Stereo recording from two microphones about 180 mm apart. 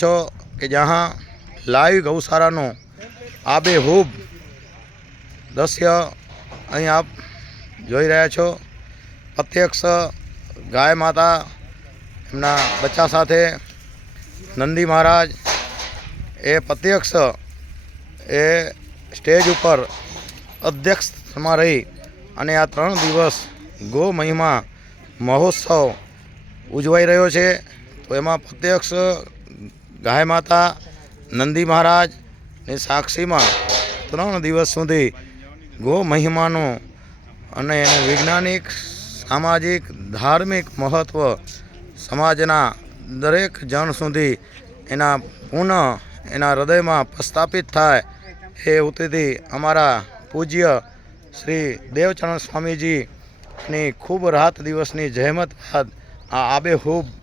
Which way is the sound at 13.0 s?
5° left (ahead or behind).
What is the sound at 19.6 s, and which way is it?
Speech, 10° right (ahead or behind).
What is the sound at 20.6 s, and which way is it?
Speech, 5° left (ahead or behind).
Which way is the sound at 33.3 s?
30° right (ahead or behind).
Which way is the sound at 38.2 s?
5° left (ahead or behind).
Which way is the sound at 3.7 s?
10° right (ahead or behind).